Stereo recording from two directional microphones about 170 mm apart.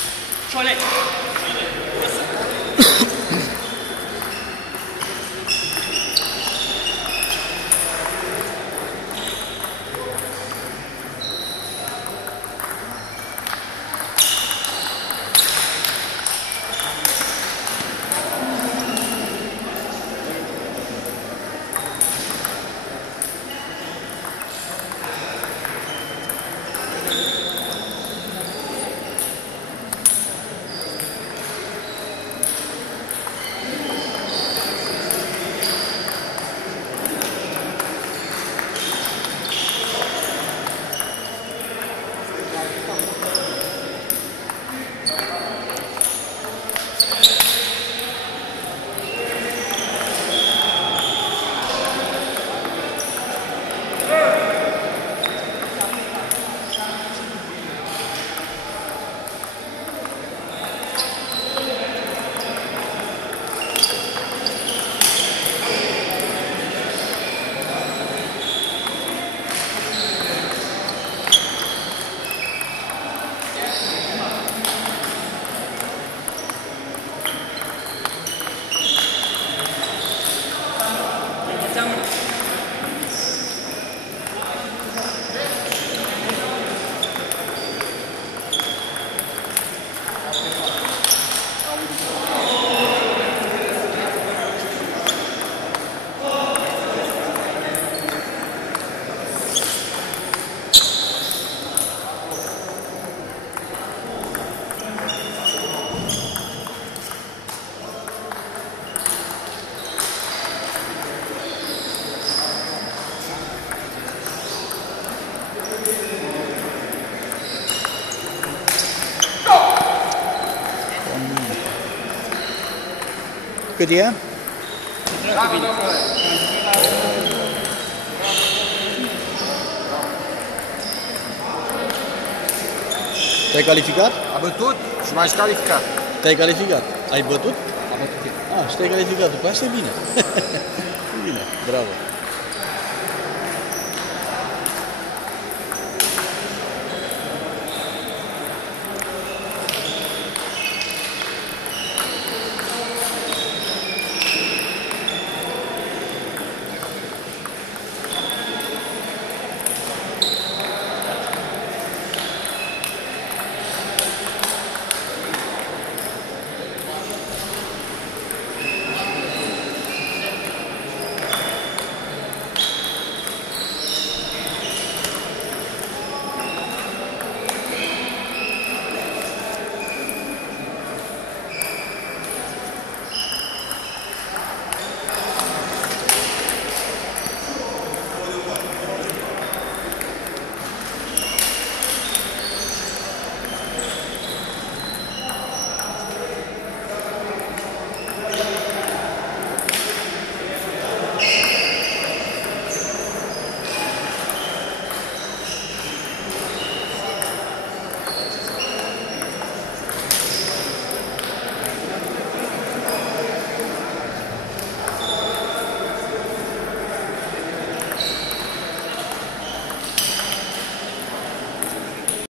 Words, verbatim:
Şöyle. Burası. Good, yeah? Te-ai calificat? A bătut și m-ai calificat. Te-ai calificat? Ai bătut? Am bătut. Ah, și te-ai calificat. După asta e bine. Bine, bravo.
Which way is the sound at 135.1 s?
25° right (ahead or behind).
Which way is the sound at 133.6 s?
25° right (ahead or behind).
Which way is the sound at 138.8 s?
35° right (ahead or behind).